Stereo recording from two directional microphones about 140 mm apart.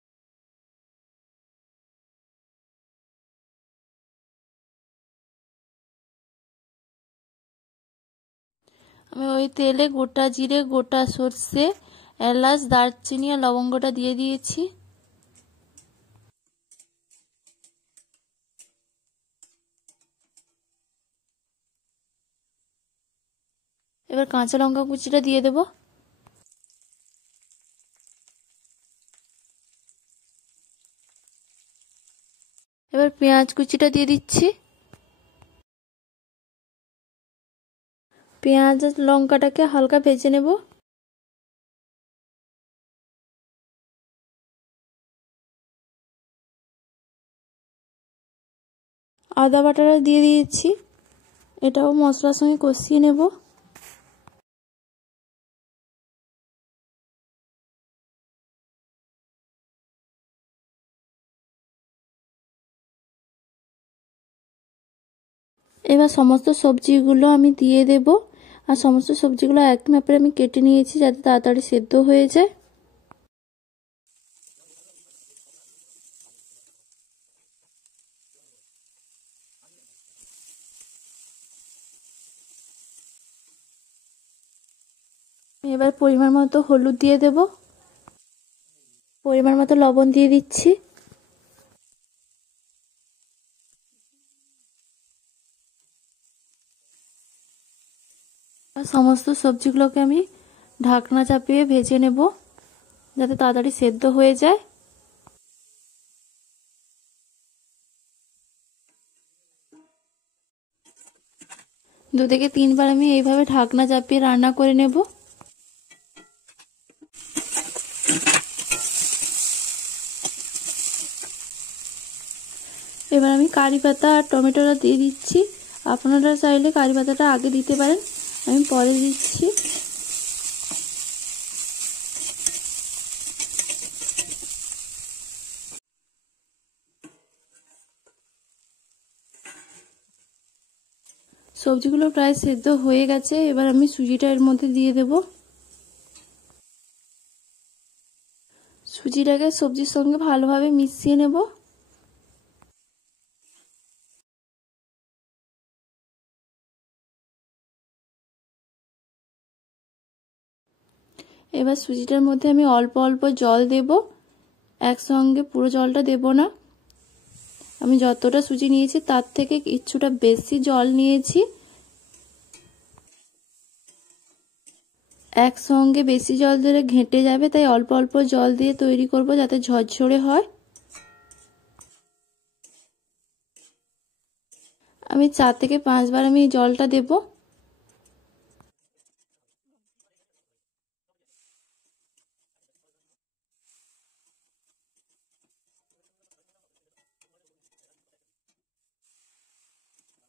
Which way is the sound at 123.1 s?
45° left (ahead or behind).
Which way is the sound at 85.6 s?
40° left (ahead or behind).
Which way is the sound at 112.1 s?
60° left (ahead or behind).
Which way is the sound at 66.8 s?
55° left (ahead or behind).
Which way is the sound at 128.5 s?
35° left (ahead or behind).